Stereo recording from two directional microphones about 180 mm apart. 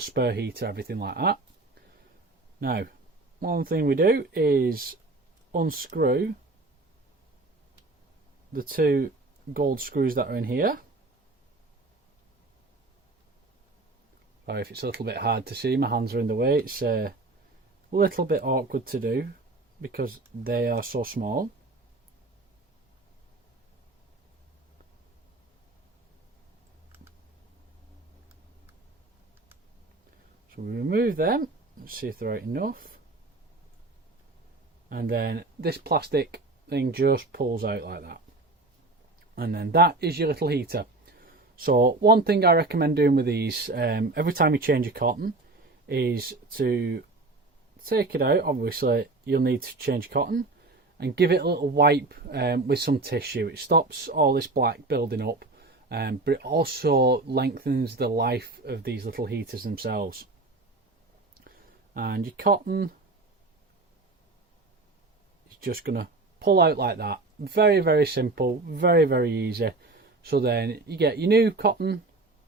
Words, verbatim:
spare heater, everything like that. Now, one thing we do is unscrew the two gold screws that are in here. Sorry if it's a little bit hard to see, my hands are in the way. It's a little bit awkward to do because they are so small. So we remove them, let's see if they're right enough. And then this plastic thing just pulls out like that. And then that is your little heater. So one thing I recommend doing with these, um, every time you change your cotton, is to take it out. Obviously you'll need to change cotton and give it a little wipe um, with some tissue. It stops all this black building up, um, but it also lengthens the life of these little heaters themselves. And your cotton is just going to pull out like that. Very, very simple, very, very easy. So then you get your new cotton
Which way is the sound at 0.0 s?
65° right (ahead or behind).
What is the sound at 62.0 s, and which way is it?
Speech, 55° right (ahead or behind).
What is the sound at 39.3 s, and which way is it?
Speech, 55° right (ahead or behind).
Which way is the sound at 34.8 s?
55° right (ahead or behind).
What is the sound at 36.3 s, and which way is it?
Speech, 65° right (ahead or behind).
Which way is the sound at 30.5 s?
65° right (ahead or behind).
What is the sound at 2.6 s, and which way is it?
Speech, 55° right (ahead or behind).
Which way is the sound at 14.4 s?
60° right (ahead or behind).